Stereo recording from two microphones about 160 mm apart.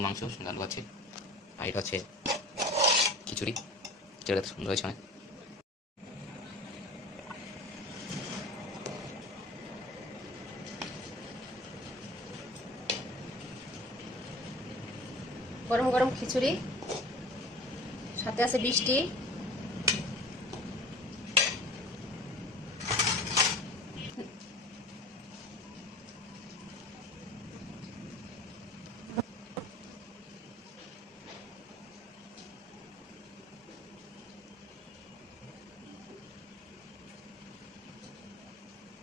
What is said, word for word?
মাংস সঙ্গে আলু আছে, আর এটা হচ্ছে খিচুড়ি, যেটা সুন্দর হয়েছে অনেক। গরম গরম খিচুড়ি, সাথে আছে বৃষ্টি।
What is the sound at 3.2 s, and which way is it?
Speech, 5° left (ahead or behind).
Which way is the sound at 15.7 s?
5° left (ahead or behind).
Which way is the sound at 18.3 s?
10° left (ahead or behind).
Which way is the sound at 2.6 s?
20° right (ahead or behind).